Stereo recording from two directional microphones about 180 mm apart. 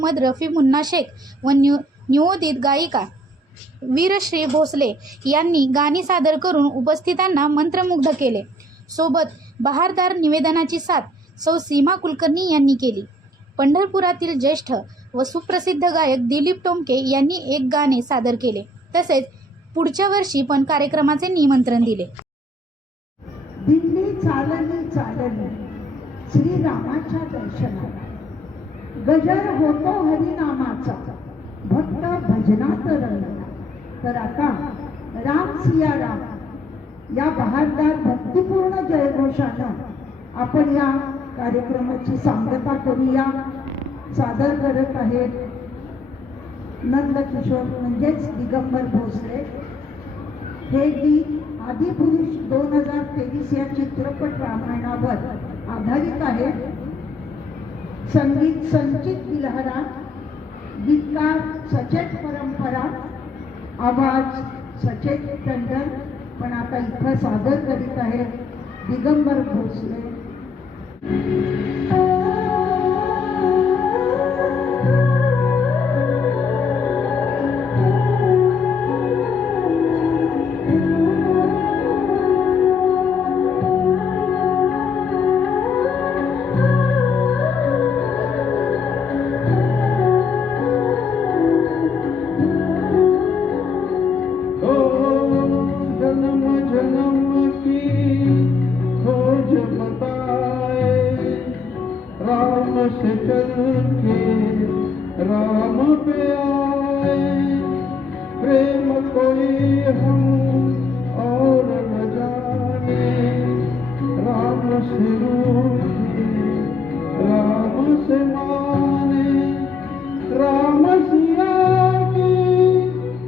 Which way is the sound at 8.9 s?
20° right (ahead or behind).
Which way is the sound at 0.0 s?
20° right (ahead or behind).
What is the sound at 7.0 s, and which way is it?
A woman's voice, 50° right (ahead or behind).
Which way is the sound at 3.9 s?
55° right (ahead or behind).